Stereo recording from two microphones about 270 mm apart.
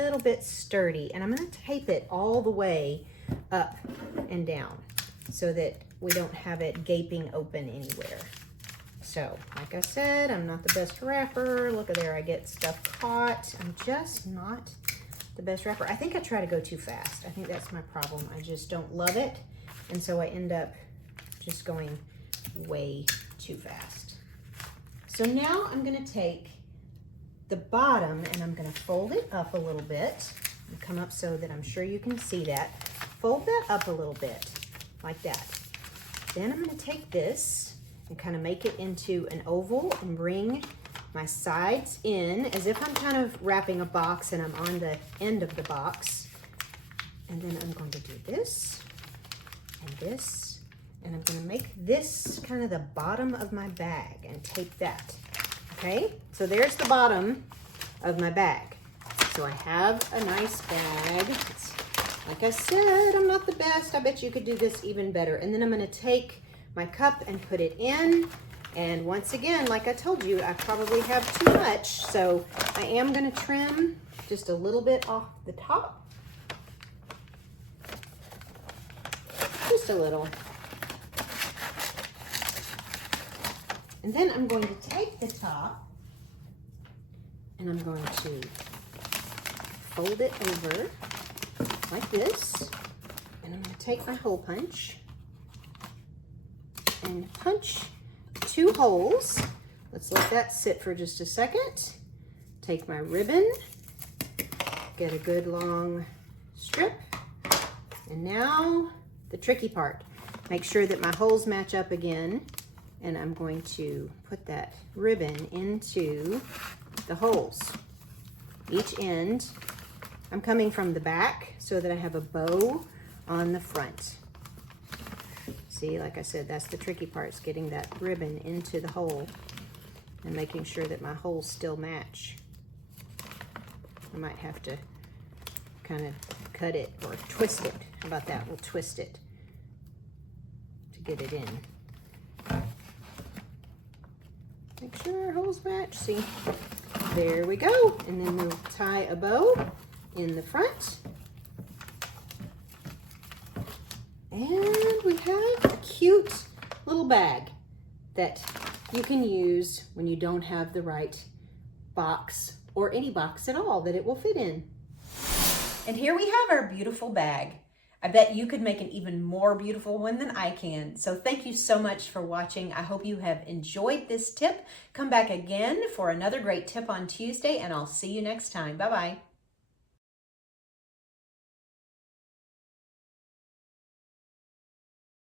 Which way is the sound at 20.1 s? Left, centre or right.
Centre.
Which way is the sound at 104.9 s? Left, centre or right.
Centre.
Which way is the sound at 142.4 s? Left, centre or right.
Centre.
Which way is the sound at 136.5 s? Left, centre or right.
Centre.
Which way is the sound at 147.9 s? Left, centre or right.
Centre.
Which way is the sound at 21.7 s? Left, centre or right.
Centre.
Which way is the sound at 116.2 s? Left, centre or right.
Centre.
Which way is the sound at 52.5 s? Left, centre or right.
Centre.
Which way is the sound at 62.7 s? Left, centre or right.
Centre.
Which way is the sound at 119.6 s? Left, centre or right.
Centre.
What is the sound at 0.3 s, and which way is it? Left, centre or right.
Speech, centre.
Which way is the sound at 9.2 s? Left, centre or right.
Centre.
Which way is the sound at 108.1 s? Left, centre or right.
Centre.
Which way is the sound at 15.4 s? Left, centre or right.
Centre.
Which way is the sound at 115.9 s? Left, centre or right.
Centre.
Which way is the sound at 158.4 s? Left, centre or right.
Centre.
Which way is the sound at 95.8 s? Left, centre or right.
Centre.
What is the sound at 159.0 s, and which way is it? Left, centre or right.
Speech, centre.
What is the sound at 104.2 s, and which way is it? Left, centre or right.
Computer keyboard, centre.